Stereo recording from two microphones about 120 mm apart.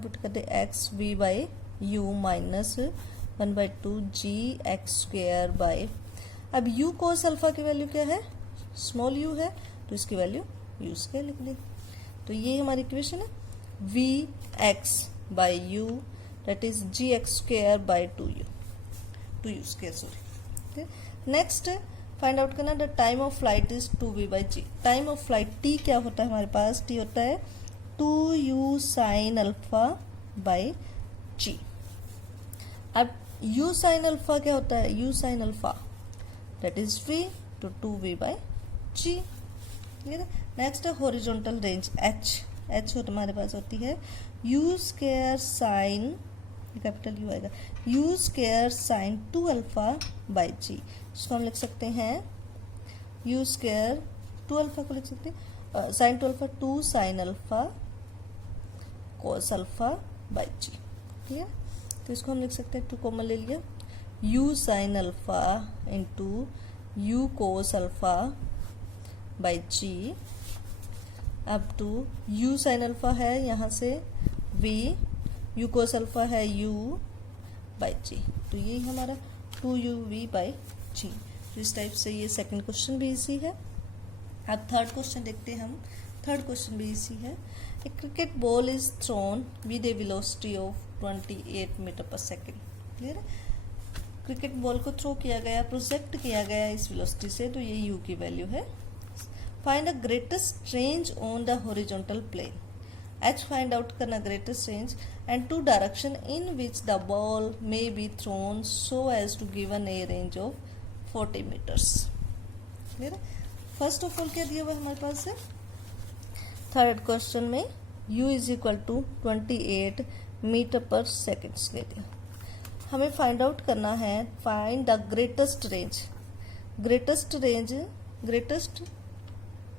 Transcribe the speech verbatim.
Put करते x we by you minus one by two ji x square by, अब u cos alpha की value क्या है, small u है, तो इसकी वैल्यू u स्क्वायर लिख दी। तो ये हमारी इक्वेशन है v x by you that is ji x square by two you to you square sorry. Next find out करना the time of flight is to we by ji. Time of flight t क्या होता है हमारे पास, t होता है to you sine alpha by जी। अब u sine alpha क्या होता है, u sine alpha that is v तो to we by ji. Next है हॉरिजॉन्टल रेंज h, h हो हमारे पास होती है u square sine, capital u आएगा, u square sine to alpha by जी। इसको हम लिख सकते हैं u स्क्वायर टू अल्फा को लिख सकते हैं sign to alpha two sine alpha cos alpha by ji. Clear, तो इसको हम लिख सकते हैं टू कॉमन ले लिया u sine alpha into u cos alpha by जी अब टू u साइन अल्फा है यहाँ से v, u कोस अल्फा है u बाई जी, तो ये हमारा टू यू वी बाई जी। तो इस टाइप से ये सेकंड क्वेश्चन भी इसी है। अब थर्ड क्वेश्चन देखते हैं हम। थर्ड क्वेश्चन भी इसी है। ए cricket ball is throne with A velocity of twenty eight metre पर सेकेंड। क्लियर है, क्रिकेट बॉल को थ्रो किया गया, प्रोजेक्ट किया गया इस वेलोसिटी से, तो ये u की वैल्यू है। Find the greatest range on the horizontal plane. h find out करना greatest range and to direction in which the ball may be thrown so as to given A range of forty metres. Clear है, first of all क्या दिया हुआ हमारे पास है third question में u is equal to twenty eight metre पर second दे दिया। हमें फाइंड आउट करना है find the greatest range. Greatest range greatest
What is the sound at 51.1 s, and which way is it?
A woman's voice, 40° left (ahead or behind).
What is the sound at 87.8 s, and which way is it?
A woman's voice, 45° left (ahead or behind).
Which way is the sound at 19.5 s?
70° left (ahead or behind).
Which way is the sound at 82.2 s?
50° left (ahead or behind).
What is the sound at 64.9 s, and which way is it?
A woman's voice, 45° left (ahead or behind).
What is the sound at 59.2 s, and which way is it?
A woman's voice, 35° left (ahead or behind).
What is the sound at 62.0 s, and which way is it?
A woman's voice, 40° left (ahead or behind).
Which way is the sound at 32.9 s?
35° left (ahead or behind).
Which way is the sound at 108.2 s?
40° left (ahead or behind).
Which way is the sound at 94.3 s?
55° left (ahead or behind).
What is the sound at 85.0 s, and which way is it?
A woman's voice, 90° left.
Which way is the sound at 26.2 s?
60° left (ahead or behind).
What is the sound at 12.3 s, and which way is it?
A woman's voice, 40° left (ahead or behind).